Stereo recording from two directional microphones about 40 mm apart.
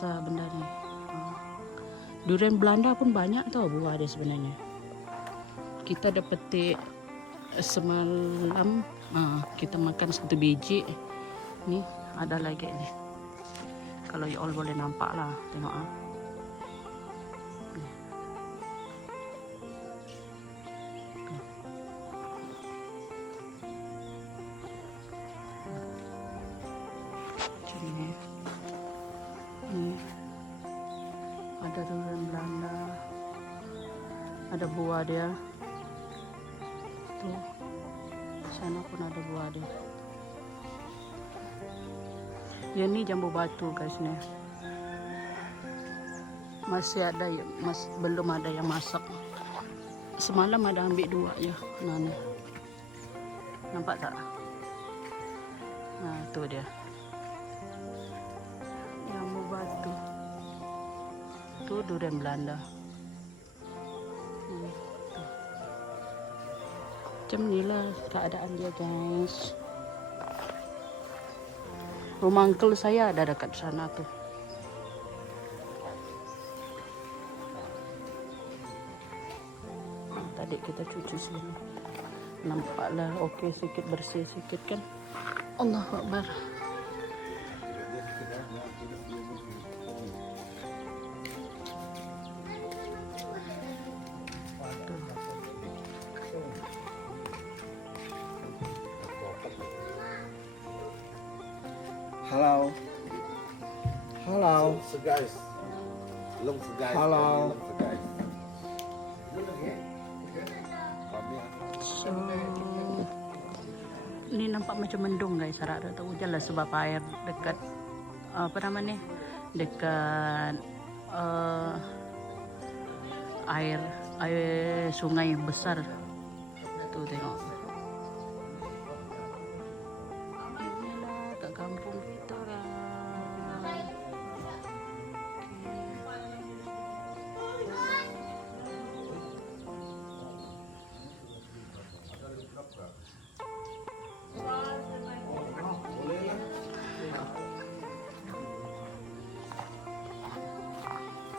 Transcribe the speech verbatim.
benda ni. Durian Belanda pun banyak tau buah dia sebenarnya. Kita dah petik semalam, ha, kita makan satu biji. Ni ada lagi ni. Kalau you all boleh nampak lah, tengok ah. Ni. Ni. Ada durian Belanda, ada buah dia. Tuh, sana pun ada buah dia. Yang ni jambu batu guys ni. Masih ada, mas, belum ada yang masak. Semalam ada ambil dua ya. Nah, ni. Nampak tak? Nah, tu dia. Jambu batu. Tu durian Belanda. Hmm, tu. Macam ni lah keadaan dia guys. Rumah uncle saya ada dekat sana tuh. Nah, tadi kita cuci sini. Nampaklah oke, sedikit bersih sedikit kan. Allahu Akbar. Halo. Halo. Guys. Long guys. Halo. So, ini nampak macam mendung guys, harap tak hujan lah sebab air dekat apa namanya? Dekat uh, air air sungai besar. Tuh tengok. Kampung kita kan.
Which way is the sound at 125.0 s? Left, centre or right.
Left.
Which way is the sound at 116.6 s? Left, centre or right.
Left.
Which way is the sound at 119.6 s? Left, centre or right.
Left.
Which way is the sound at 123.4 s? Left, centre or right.
Left.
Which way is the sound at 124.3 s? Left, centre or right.
Centre.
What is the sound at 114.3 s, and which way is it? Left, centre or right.
Music, left.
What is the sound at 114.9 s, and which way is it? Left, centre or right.
Speech, left.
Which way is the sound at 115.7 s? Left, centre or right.
Left.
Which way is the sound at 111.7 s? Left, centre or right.
Left.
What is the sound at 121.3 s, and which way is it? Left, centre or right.
Mantra, centre.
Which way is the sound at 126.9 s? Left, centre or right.
Left.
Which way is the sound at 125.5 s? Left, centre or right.
Left.